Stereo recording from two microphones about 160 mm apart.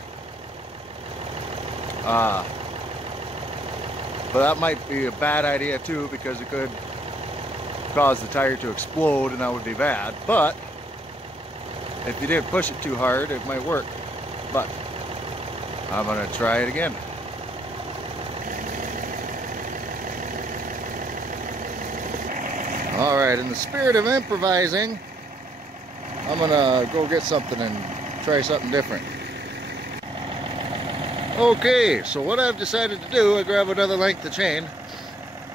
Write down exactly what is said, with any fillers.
Uh, but that might be a bad idea too, because it could cause the tire to explode, and that would be bad. But if you didn't push it too hard, it might work. But I'm gonna try it again. All right, in the spirit of improvising, I'm gonna go get something and try something different. Okay, so what I've decided to do, I grab another length of chain,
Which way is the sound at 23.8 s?
20° right (ahead or behind).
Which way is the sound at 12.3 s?
10° left (ahead or behind).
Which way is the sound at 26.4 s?
30° right (ahead or behind).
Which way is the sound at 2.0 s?
10° left (ahead or behind).